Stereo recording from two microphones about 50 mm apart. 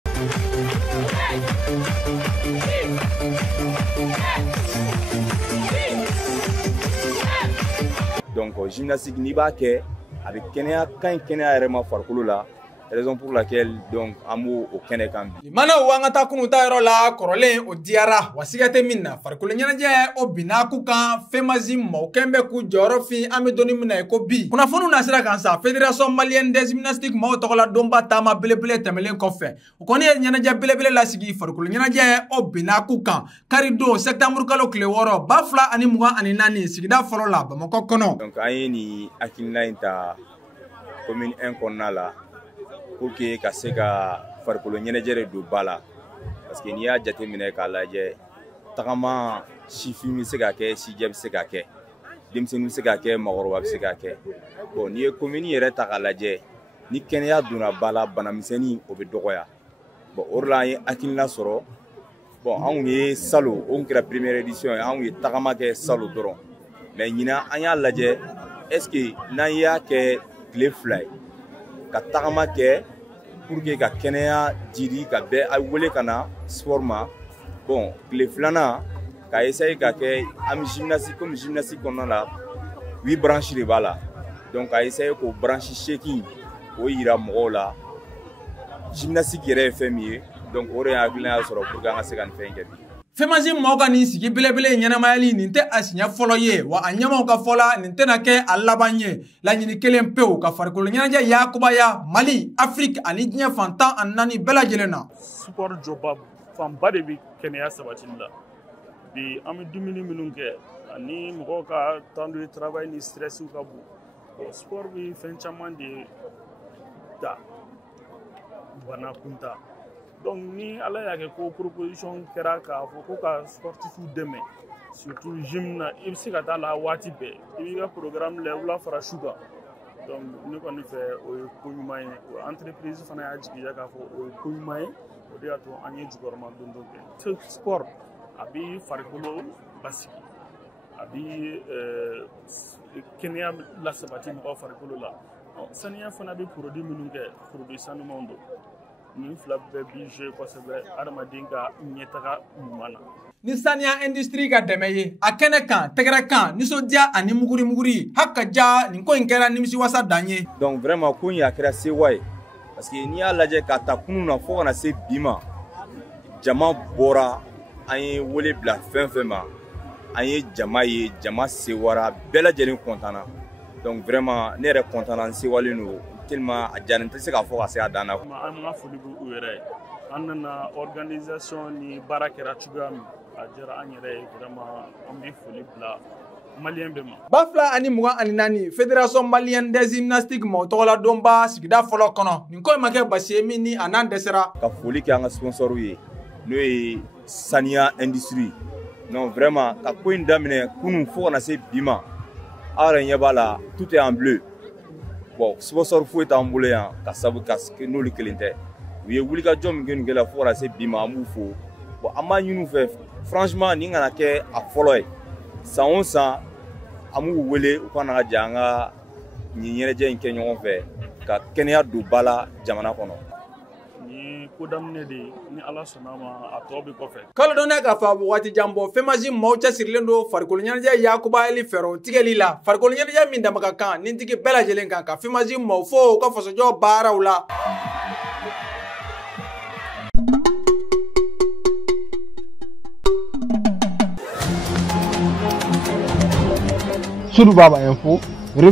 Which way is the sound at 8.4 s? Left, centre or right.
Centre.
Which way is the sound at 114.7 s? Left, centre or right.
Centre.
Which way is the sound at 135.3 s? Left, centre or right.
Centre.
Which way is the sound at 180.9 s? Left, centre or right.
Centre.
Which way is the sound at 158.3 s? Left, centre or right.
Centre.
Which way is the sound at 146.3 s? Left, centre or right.
Centre.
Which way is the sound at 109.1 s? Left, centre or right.
Centre.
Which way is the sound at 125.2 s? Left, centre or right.
Left.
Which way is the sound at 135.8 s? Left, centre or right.
Centre.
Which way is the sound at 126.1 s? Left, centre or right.
Left.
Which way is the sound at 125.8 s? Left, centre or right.
Centre.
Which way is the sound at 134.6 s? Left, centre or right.
Left.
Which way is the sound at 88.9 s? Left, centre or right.
Centre.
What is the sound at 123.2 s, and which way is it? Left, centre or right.
A man's voice, left.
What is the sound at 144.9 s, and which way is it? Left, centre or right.
A man's voice, left.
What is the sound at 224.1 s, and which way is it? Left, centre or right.
A man's voice, centre.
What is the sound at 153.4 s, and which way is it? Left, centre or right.
A man's voice, centre.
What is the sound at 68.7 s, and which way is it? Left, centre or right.
A man's voice, centre.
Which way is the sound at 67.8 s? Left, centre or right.
Centre.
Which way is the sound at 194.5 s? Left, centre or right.
Centre.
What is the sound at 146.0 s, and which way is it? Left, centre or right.
Speech, left.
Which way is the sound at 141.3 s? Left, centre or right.
Left.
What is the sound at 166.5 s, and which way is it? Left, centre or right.
Speech, centre.